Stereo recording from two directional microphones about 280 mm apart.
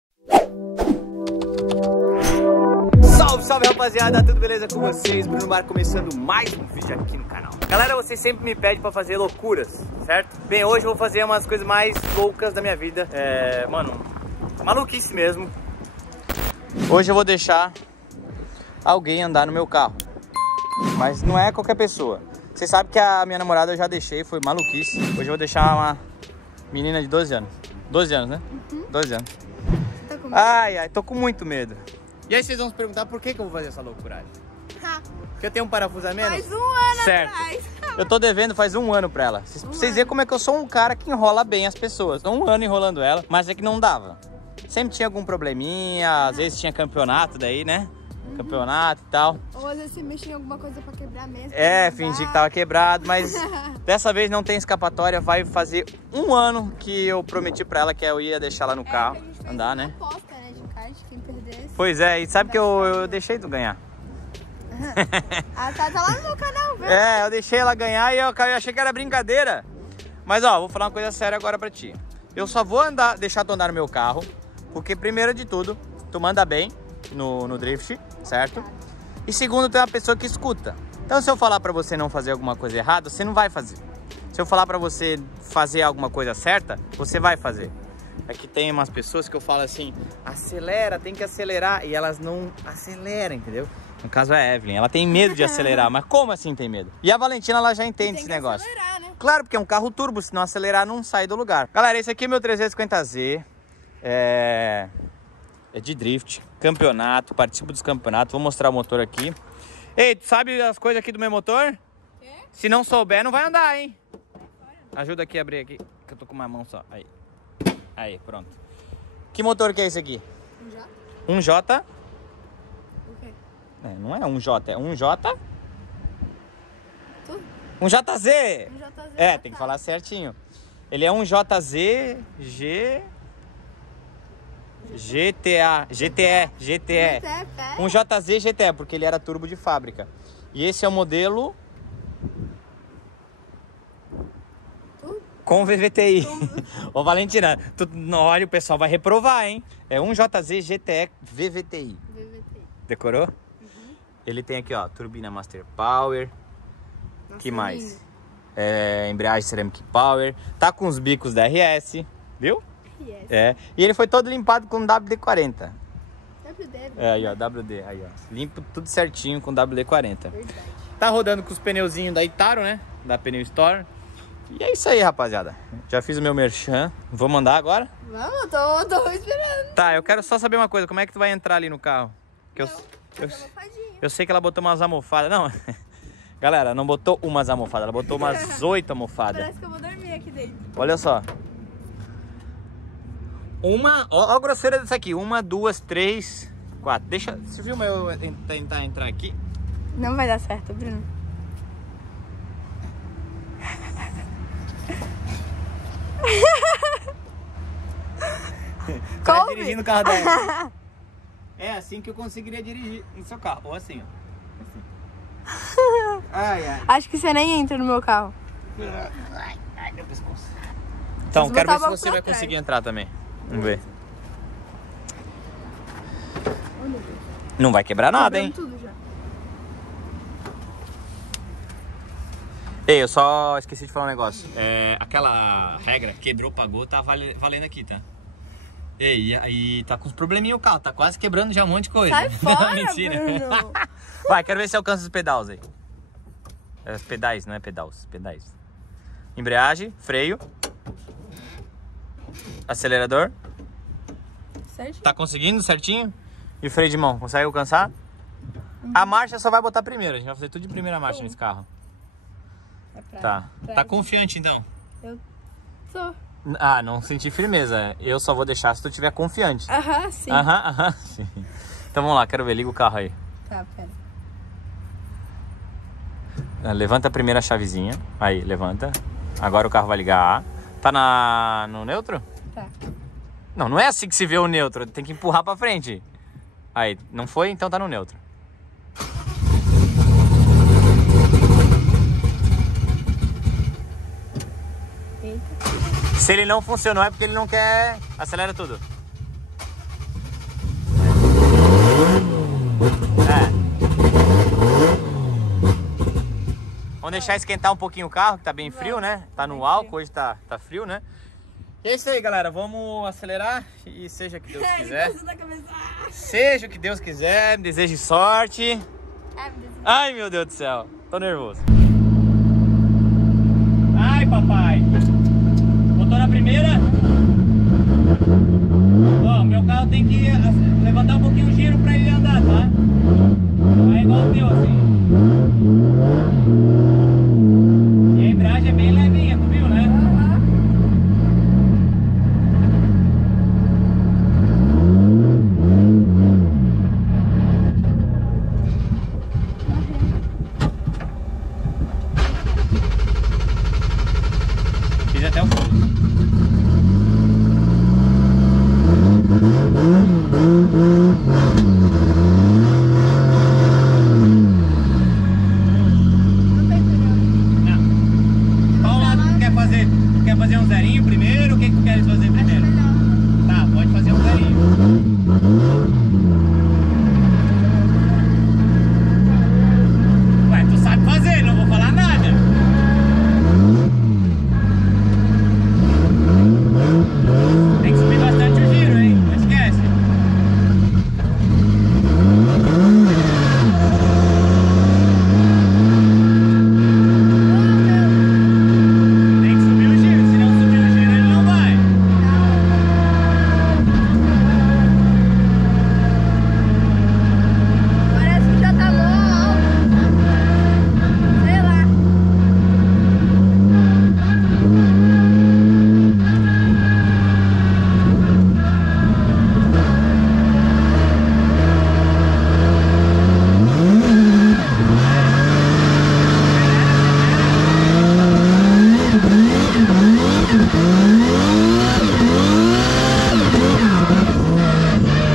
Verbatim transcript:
Salve, salve rapaziada, tudo beleza com vocês? Bruno Mar começando mais um vídeo aqui no canal. Galera, vocês sempre me pedem pra fazer loucuras, certo? Bem, hoje eu vou fazer umas coisas mais loucas da minha vida. É, mano, maluquice mesmo. Hoje eu vou deixar alguém andar no meu carro, mas não é qualquer pessoa. Você sabe que a minha namorada eu já deixei, foi maluquice. Hoje eu vou deixar uma menina de doze anos. doze anos, né? Uhum. doze anos. Tá com medo? Ai, ai, tô com muito medo. E aí vocês vão se perguntar por que que eu vou fazer essa loucuragem? Ha. Porque eu tenho um parafuso a menos? Faz um ano certo. Atrás. Eu tô devendo faz um ano pra ela. Vocês, um vocês veem como é que eu sou um cara que enrola bem as pessoas. Tô um ano enrolando ela, mas é que não dava. Sempre tinha algum probleminha, às vezes tinha campeonato daí, né? Uhum. Campeonato e tal. Ou às vezes você mexia em alguma coisa pra quebrar mesmo. É, fingi que tava quebrado, mas dessa vez não tem escapatória. Vai fazer um ano que eu prometi pra ela que eu ia deixar lá no é, carro andar, né? Aposta, né, de kart, quem perdesse. Pois é, e sabe que eu, eu deixei tu ganhar. Uhum. Ah, tá, tá lá no meu canal, viu? É, eu deixei ela ganhar e eu, eu achei que era brincadeira. Mas ó, vou falar uma coisa séria agora pra ti. Eu só vou andar, deixar tu andar no meu carro porque primeiro de tudo, tu manda bem no, no drift, certo? E segundo, tu é uma pessoa que escuta. Então se eu falar pra você não fazer alguma coisa errada, você não vai fazer. Se eu falar pra você fazer alguma coisa certa, você vai fazer. É que tem umas pessoas que eu falo assim, acelera, tem que acelerar, e elas não aceleram, entendeu? No caso é a Evelyn, ela tem medo de acelerar, mas como assim tem medo? E a Valentina, ela já entende esse negócio. Acelerar, né? Claro, porque é um carro turbo, se não acelerar não sai do lugar. Galera, esse aqui é meu trezentos e cinquenta Z, é... é de drift, campeonato, participo dos campeonatos, vou mostrar o motor aqui. Ei, tu sabe as coisas aqui do meu motor? Quê? Se não souber, não vai andar, hein? Ajuda aqui a abrir aqui, que eu tô com uma mão só, aí. Aí, pronto. Que motor que é esse aqui? Um J. Um J? O quê? É, não é um J, é um J... Tudo? Um J Z! Um J Z. É, tem que falar certinho. Ele é um J Z G... G T A, G T E, G T E. Um J Z G T E, porque ele era turbo de fábrica. E esse é o modelo... Com V V T I. Ô Valentina, tu, olha, o pessoal vai reprovar, hein? É um J Z G T E V V T I. V V T I. Decorou? Uhum. Ele tem aqui, ó, turbina Master Power. Nossa, que mais? Lindo. É, embreagem Ceramic Power. Tá com os bicos da R S, viu? Yes. É. E ele foi todo limpado com W D quarenta. W D. É, aí ó, W D, aí ó. Limpo tudo certinho com W D quarenta. Verdade. Tá rodando com os pneuzinhos da Itaro, né? Da Pneu Store. E é isso aí, rapaziada. Já fiz o meu merchan. Vou mandar agora? Vamos, tô, tô esperando. Tá, eu quero só saber uma coisa. Como é que tu vai entrar ali no carro? Que eu, eu, eu, eu sei que ela botou umas almofadas. Não, galera, não botou umas almofadas. Ela botou umas oito almofadas. Parece que eu vou dormir aqui dentro. Olha só. Uma, ó, ó a grosseira dessa aqui. Uma, duas, três, quatro. Deixa, você viu eu tentar entrar aqui? Não vai dar certo, Bruno. Tá dirigindo o carro dela. É assim que eu conseguiria dirigir no seu carro. Ou assim, ó. Assim. Ai, ai. Acho que você nem entra no meu carro. Ai, ai, meu pescoço. Então, quero ver se você vai conseguir entrar também. Vamos ver. Não vai quebrar nada, hein? Tudo já. Ei, eu só esqueci de falar um negócio. É, aquela regra, quebrou, pagou, tá valendo aqui, tá? Ei, aí tá com uns probleminha o carro, tá quase quebrando já um monte de coisa. Sai fora, não, mentira. Bruno. Vai, quero ver se alcança os pedais aí. É, pedais, não é pedais, pedais. Embreagem, freio. Acelerador. Certinho. Tá conseguindo certinho? E freio de mão, consegue alcançar? Uhum. A marcha só vai botar primeiro, a gente vai fazer tudo de primeira marcha uhum. nesse carro. É pra, tá. Pra tá confiante então? Eu sou. Ah, não senti firmeza. Eu só vou deixar se tu estiver confiante. Aham, sim. Aham, aham, sim. Então vamos lá, quero ver. Liga o carro aí. Tá, pera. Levanta a primeira chavezinha. Aí, levanta. Agora o carro vai ligar. Tá na... no neutro? Tá. Não, não é assim que se vê o neutro. Tem que empurrar pra frente. Aí, não foi? Então tá no neutro. Se ele não funcionou é porque ele não quer... Acelera tudo. É. Vamos deixar esquentar um pouquinho o carro, que tá bem frio, né? Tá no álcool, hoje tá, tá frio, né? E é isso aí, galera. Vamos acelerar e seja o que Deus quiser. Seja o que Deus quiser. Me deseje sorte. Ai, meu Deus do céu. Tô nervoso. Ai, papai. Botou na primeira. Ó, meu carro tem que levantar um pouquinho o giro pra ele andar, tá? Não é igual o teu, assim. E a embreagem é bem levinha, tu viu, né? Fiz até o fundo. Fazer um zerinho primeiro? O que que tu queres fazer primeiro? Tá, pode fazer um zerinho. Ué, tu sabe fazer, não vou falar nada. Tem que subir bastante o giro, hein? Não esquece.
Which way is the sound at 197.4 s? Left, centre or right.
Centre.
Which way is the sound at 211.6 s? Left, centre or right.
Centre.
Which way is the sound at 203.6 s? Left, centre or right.
Centre.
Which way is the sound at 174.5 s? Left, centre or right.
Centre.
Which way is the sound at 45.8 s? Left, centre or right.
Centre.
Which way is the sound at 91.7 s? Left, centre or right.
Centre.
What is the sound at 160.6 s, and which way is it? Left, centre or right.
Speech, centre.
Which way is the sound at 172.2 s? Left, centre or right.
Left.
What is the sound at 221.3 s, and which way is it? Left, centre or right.
Speech, centre.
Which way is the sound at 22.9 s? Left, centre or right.
Centre.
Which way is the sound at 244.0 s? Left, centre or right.
Centre.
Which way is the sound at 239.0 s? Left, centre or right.
Right.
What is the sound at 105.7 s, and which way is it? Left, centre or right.
Speech, centre.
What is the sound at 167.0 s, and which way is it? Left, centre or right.
Speech, centre.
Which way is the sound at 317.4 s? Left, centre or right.
Left.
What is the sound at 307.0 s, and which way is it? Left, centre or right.
Speech, centre.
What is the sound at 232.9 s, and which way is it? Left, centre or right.
Speech, centre.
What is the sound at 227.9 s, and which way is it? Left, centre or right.
Speech, centre.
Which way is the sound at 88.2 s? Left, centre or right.
Left.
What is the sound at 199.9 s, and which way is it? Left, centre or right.
Speech, centre.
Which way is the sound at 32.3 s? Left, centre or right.
Left.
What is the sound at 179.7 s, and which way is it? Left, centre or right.
Speech, left.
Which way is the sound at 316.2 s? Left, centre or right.
Centre.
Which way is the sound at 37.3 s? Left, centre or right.
Centre.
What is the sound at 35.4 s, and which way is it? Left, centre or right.
Speech, centre.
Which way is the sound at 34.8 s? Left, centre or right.
Centre.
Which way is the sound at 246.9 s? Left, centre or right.
Centre.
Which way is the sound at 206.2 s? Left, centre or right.
Centre.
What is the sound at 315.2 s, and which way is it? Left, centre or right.
Speech, right.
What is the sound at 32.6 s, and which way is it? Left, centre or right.
Speech, centre.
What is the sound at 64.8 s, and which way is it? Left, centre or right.
Speech, centre.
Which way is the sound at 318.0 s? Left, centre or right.
Centre.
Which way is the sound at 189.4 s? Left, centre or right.
Left.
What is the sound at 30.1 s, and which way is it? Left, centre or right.
Speech, centre.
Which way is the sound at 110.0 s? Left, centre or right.
Left.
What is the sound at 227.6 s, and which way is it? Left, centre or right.
Speech, centre.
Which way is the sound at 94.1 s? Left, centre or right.
Left.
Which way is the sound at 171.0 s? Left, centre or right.
Centre.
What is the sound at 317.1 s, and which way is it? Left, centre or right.
Speech, left.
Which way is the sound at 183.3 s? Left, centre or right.
Left.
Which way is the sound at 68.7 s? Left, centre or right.
Centre.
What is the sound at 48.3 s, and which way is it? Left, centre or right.
Speech, centre.